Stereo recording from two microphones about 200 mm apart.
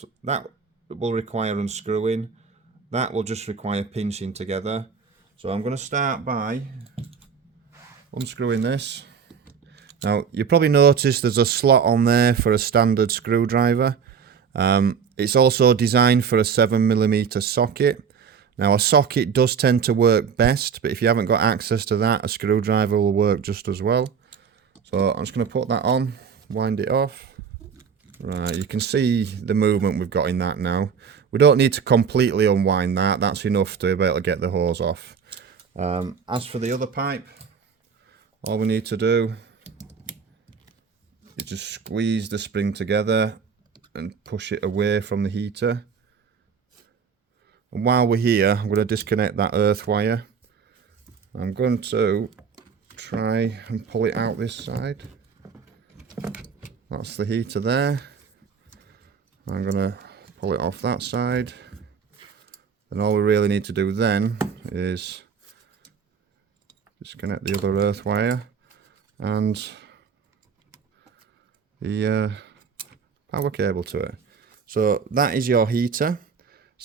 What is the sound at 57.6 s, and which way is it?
Speech, 55° right (ahead or behind).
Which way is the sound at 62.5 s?
55° right (ahead or behind).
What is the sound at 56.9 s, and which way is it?
Speech, 60° right (ahead or behind).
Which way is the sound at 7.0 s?
30° right (ahead or behind).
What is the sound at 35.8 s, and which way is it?
Speech, 30° right (ahead or behind).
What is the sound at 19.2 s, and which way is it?
Speech, 50° right (ahead or behind).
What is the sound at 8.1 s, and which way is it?
Speech, 60° right (ahead or behind).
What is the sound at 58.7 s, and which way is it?
Tick-tock, 55° right (ahead or behind).